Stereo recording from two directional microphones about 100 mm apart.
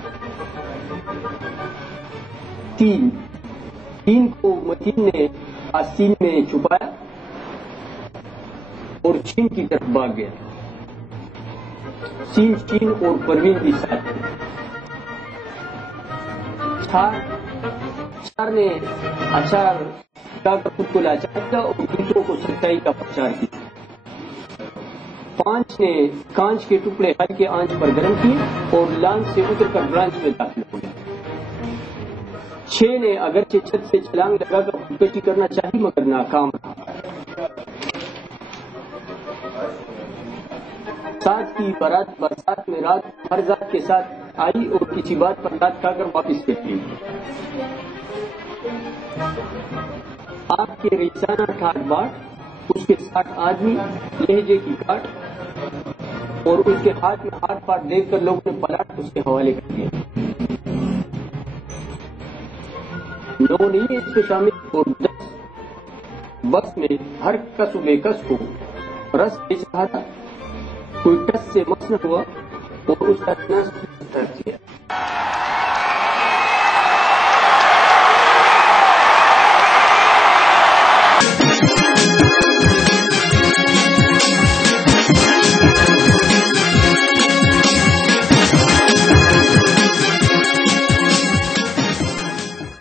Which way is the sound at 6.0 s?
80° right.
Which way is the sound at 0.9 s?
Centre (ahead or behind).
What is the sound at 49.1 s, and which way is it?
Music, centre (ahead or behind).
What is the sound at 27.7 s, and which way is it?
Speech, centre (ahead or behind).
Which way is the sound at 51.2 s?
Centre (ahead or behind).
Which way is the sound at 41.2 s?
Centre (ahead or behind).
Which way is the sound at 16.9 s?
Centre (ahead or behind).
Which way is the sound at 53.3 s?
Centre (ahead or behind).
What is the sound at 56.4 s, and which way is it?
Speech, centre (ahead or behind).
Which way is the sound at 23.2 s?
Centre (ahead or behind).